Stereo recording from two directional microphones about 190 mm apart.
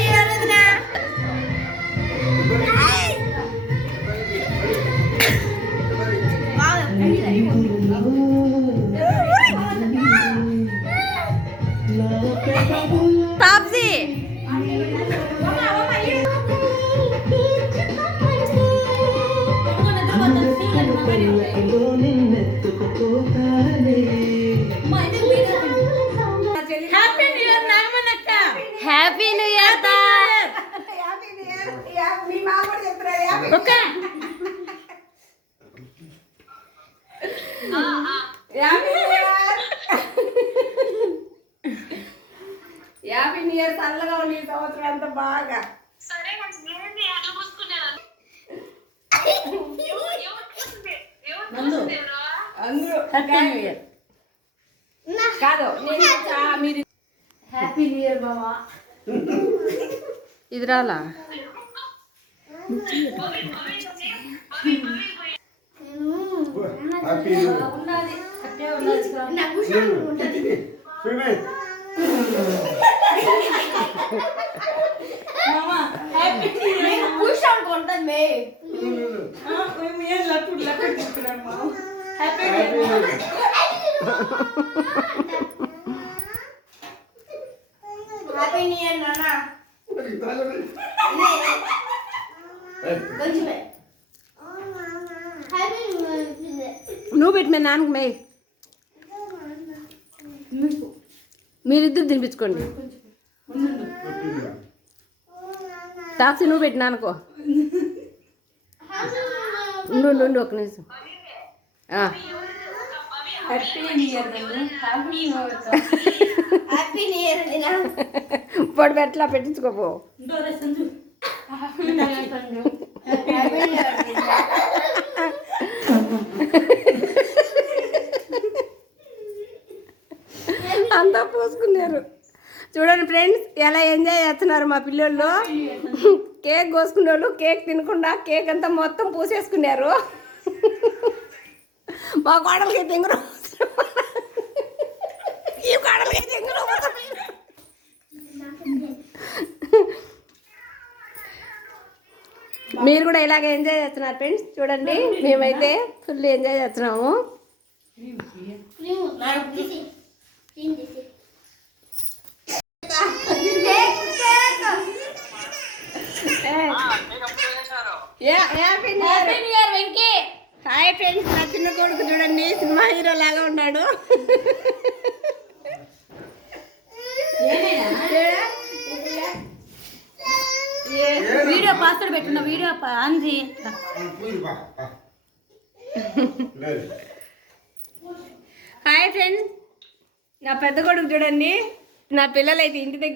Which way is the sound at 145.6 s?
40° left (ahead or behind).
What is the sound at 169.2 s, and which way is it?
A child's voice, 30° right (ahead or behind).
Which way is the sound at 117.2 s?
25° left (ahead or behind).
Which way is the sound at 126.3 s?
10° left (ahead or behind).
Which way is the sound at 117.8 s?
10° left (ahead or behind).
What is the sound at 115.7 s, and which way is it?
Laughter, 10° left (ahead or behind).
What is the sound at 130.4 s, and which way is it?
A woman's voice, 15° left (ahead or behind).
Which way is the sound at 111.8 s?
10° left (ahead or behind).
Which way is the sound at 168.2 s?
60° right (ahead or behind).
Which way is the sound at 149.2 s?
15° left (ahead or behind).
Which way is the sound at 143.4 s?
10° left (ahead or behind).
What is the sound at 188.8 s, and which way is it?
A woman's voice, 55° right (ahead or behind).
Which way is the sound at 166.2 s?
45° right (ahead or behind).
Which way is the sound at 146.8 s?
15° left (ahead or behind).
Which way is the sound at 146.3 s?
20° left (ahead or behind).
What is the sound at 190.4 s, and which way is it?
A woman's voice, 45° right (ahead or behind).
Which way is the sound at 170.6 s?
50° right (ahead or behind).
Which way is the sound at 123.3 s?
20° left (ahead or behind).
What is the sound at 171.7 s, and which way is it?
Speech, 55° right (ahead or behind).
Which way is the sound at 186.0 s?
50° right (ahead or behind).